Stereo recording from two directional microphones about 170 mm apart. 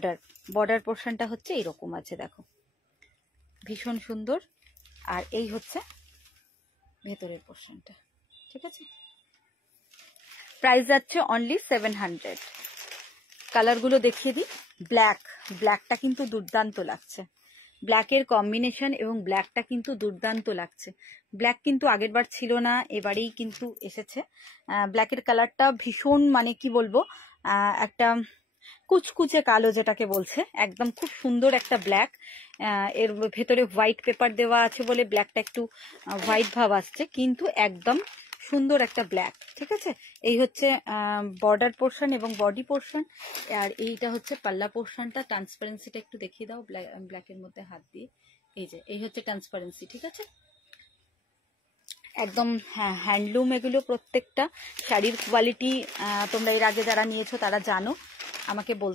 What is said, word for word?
Border পোর্শনটা হচ্ছে এরকম আছে, দেখো ভীষণ সুন্দর। আর এই হচ্ছে ভেতরের পোর্শনটা, ঠিক আছে। প্রাইস যাচ্ছে অনলি সেভেন হান্ড্রেড। কালারগুলো দেখিয়ে দিই। ব্ল্যাক, ব্ল্যাকটা কিন্তু দুর্দান্ত লাগছে, ব্ল্যাকের কম্বিনেশন এবং ব্ল্যাকটা কিন্তু দুর্দান্ত লাগছে। ব্ল্যাক কিন্তু আগের বার ছিল না, এবারেই কিন্তু এসেছে। ব্ল্যাকের কালারটা ভীষণ মানে কি বলবো, একটা কুচকুচে কালো যেটাকে বলছে, একদম খুব সুন্দর একটা ব্ল্যাক। এর ভেতরে হোয়াইট পেপার দেওয়া আছে বলে ব্ল্যাকটা একটু হোয়াইট ভাব আসছে, কিন্তু একদম সুন্দর একটা ব্ল্যাক, ঠিক আছে। এই হচ্ছে বর্ডার পোর্শন এবং বডি পোর্শন, আর এইটা হচ্ছে পাল্লা পোর্শনটা। ট্রান্সপারেন্সিটা একটু দেখিয়ে দাও ব্ল্যাকের মধ্যে হাত দিয়ে। এই যে এই হচ্ছে ট্রান্সপারেন্সি, ঠিক আছে। একদম হ্যাঁ হ্যান্ডলুম এগুলো প্রত্যেকটা। শাড়ির কোয়ালিটি তোমরা এর আগে যারা নিয়েছো তারা জানো, আমাকে বল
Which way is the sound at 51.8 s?
20° left (ahead or behind).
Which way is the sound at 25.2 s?
20° left (ahead or behind).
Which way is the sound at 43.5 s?
25° left (ahead or behind).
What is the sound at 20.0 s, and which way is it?
Speech, 10° left (ahead or behind).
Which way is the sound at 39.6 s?
15° left (ahead or behind).